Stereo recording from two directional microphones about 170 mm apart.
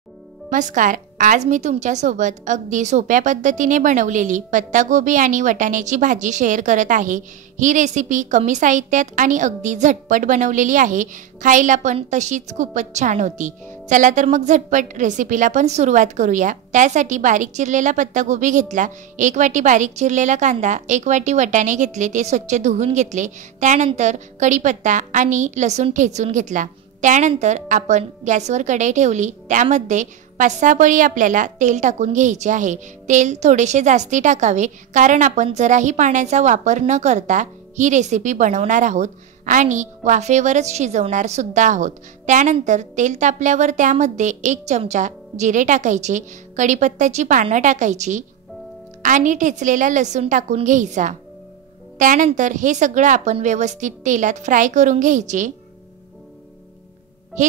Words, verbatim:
नमस्कार, आज मी तुमच्यासोबत अगदी सोप्या पद्धतीने बनवलेली पत्तागोबी आणि वाटाण्याची भाजी शेअर करत आहे। ही रेसिपी कमी साहित्यात आणि अगदी झटपट बनवलेली आहे। खायला पण तशीच खूपच छान होती। चला तर मग झटपट रेसिपीला पण सुरुवात करूया। त्यासाठी बारीक चिरलेला पत्तागोबी घेतला, एक वाटी बारीक चिरलेला कांदा, एक वाटी वाटाणे घेतले, ते स्वच्छ धुवून घेतले। त्यानंतर कढीपत्ता आणि लसूण ठेचून घेतला। त्यानंतर आपण गॅसवर कढई ठेवली, त्यामध्ये पाच सहा पळी आपल्याला तेल टाकून घ्यायचे आहे। तेल थोडेसे जास्ती टाकावे, कारण आपण जराही पाण्याचा वापर न करता ही रेसिपी बनवणार आहोत आणि वाफेवरच शिजवणार सुद्धा आहोत। त्यानंतर तेल तापल्यावर त्यामध्ये एक चमचा जिरे टाकायचे, कढीपत्त्याची पानं टाकायची आणि ठेचलेला लसूण टाकून घ्यायचा। त्यानंतर हे सगळं आपण व्यवस्थित तेलात फ्राय करून घ्यायचे। हे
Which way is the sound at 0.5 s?
50° right (ahead or behind).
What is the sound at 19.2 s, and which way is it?
A woman's voice, 45° right (ahead or behind).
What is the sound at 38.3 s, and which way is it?
A woman's voice, 45° right (ahead or behind).